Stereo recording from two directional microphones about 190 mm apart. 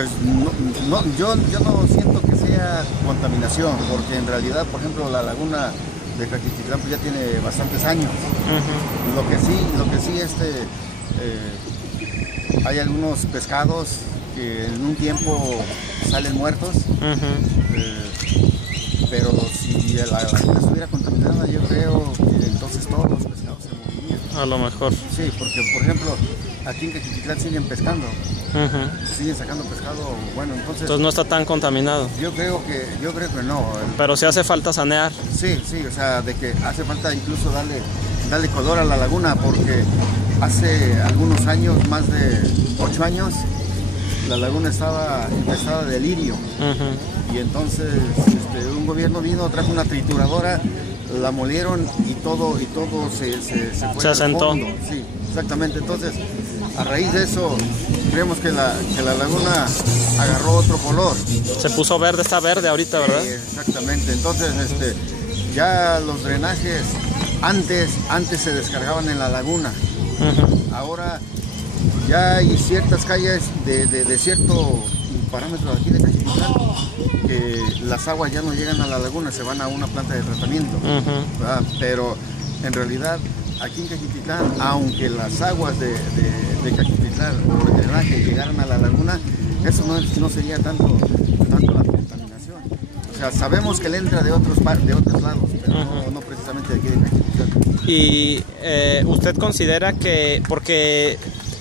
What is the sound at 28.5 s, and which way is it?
Speech, 20° left (ahead or behind).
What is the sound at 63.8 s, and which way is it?
Speech, 10° left (ahead or behind).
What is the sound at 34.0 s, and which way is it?
Speech, 25° left (ahead or behind).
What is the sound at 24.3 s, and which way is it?
Speech, 20° left (ahead or behind).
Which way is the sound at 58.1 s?
15° left (ahead or behind).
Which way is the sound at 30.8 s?
25° left (ahead or behind).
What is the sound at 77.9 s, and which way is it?
Speech, 15° left (ahead or behind).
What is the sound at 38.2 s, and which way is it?
Speech, 15° left (ahead or behind).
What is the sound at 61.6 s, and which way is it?
Speech, 25° left (ahead or behind).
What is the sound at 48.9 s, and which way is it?
Speech, 15° left (ahead or behind).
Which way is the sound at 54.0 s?
25° left (ahead or behind).